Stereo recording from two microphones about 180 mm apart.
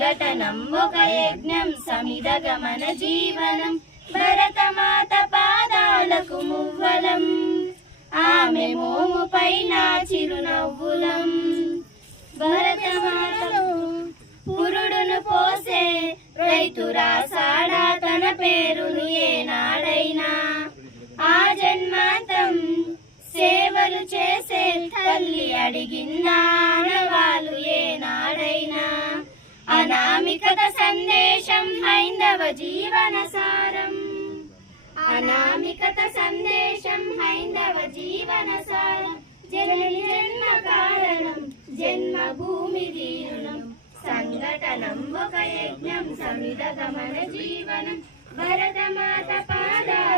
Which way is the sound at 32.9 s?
20° right (ahead or behind).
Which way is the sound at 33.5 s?
30° right (ahead or behind).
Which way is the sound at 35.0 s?
30° right (ahead or behind).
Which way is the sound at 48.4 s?
30° right (ahead or behind).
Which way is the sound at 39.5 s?
30° right (ahead or behind).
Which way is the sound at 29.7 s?
10° left (ahead or behind).